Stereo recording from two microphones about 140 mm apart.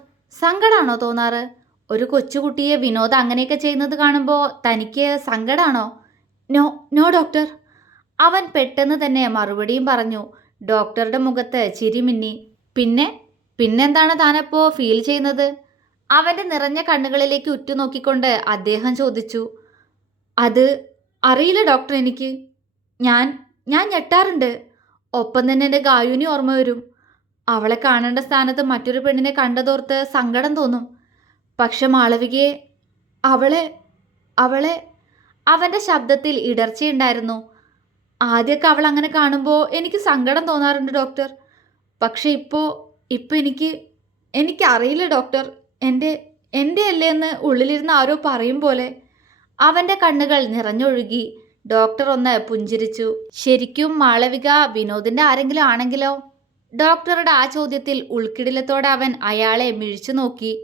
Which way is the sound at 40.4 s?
25° right (ahead or behind).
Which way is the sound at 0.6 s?
25° right (ahead or behind).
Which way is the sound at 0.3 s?
25° right (ahead or behind).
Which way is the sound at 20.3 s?
25° right (ahead or behind).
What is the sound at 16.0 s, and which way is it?
A woman's voice, 15° right (ahead or behind).